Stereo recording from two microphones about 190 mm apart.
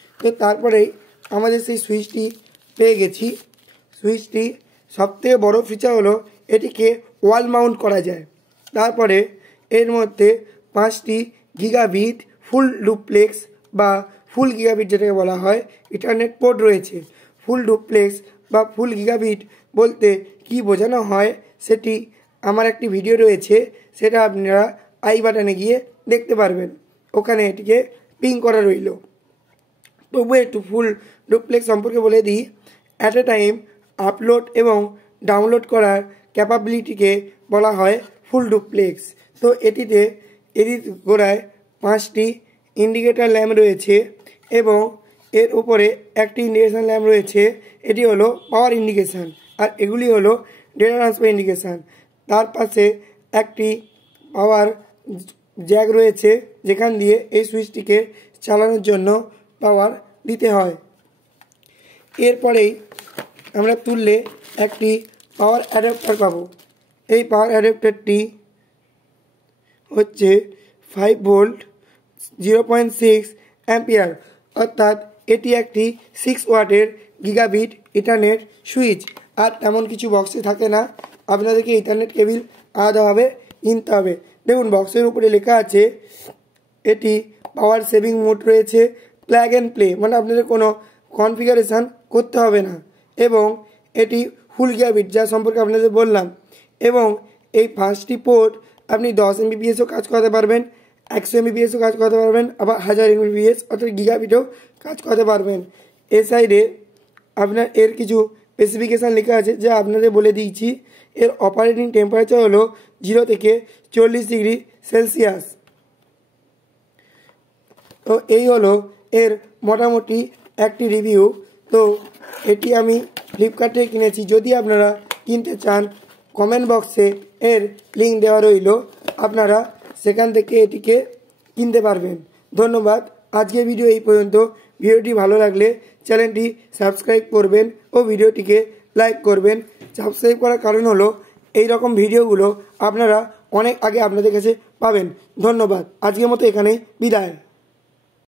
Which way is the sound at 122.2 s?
15° left (ahead or behind).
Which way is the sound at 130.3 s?
35° left (ahead or behind).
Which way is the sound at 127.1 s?
20° left (ahead or behind).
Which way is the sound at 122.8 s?
25° left (ahead or behind).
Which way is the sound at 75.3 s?
5° left (ahead or behind).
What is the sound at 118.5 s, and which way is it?
Speech, 25° left (ahead or behind).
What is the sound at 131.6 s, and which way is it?
Speech, 15° left (ahead or behind).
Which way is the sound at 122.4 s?
15° left (ahead or behind).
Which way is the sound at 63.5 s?
40° left (ahead or behind).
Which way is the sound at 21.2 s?
10° left (ahead or behind).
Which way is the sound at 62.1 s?
40° left (ahead or behind).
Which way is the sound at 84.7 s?
15° left (ahead or behind).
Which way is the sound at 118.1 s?
15° left (ahead or behind).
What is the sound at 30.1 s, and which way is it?
A man's voice, 10° left (ahead or behind).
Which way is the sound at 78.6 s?
30° left (ahead or behind).